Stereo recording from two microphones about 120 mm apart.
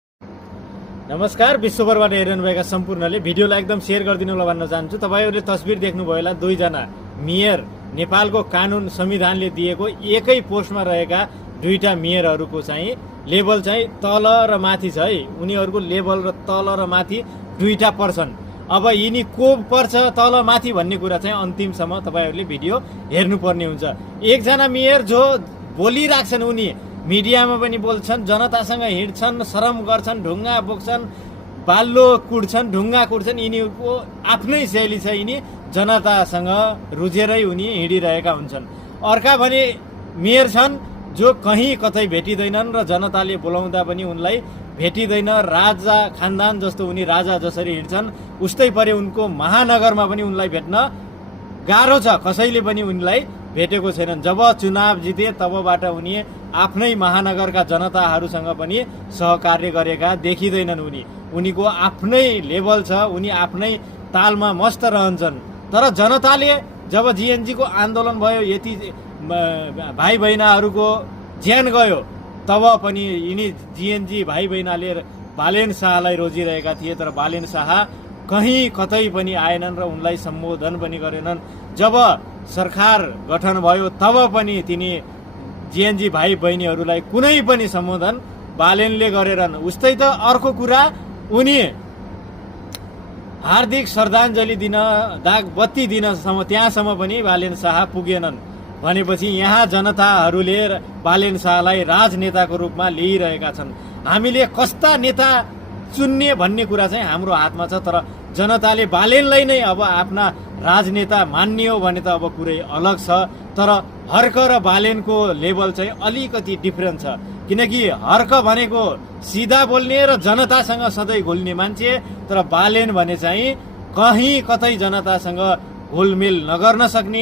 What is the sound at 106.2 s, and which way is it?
A man's voice, 40° left (ahead or behind).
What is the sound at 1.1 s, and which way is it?
A man's voice, 45° left (ahead or behind).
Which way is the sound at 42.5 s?
50° left (ahead or behind).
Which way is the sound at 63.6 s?
45° left (ahead or behind).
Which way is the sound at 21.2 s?
45° left (ahead or behind).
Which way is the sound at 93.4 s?
45° left (ahead or behind).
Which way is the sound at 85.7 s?
45° left (ahead or behind).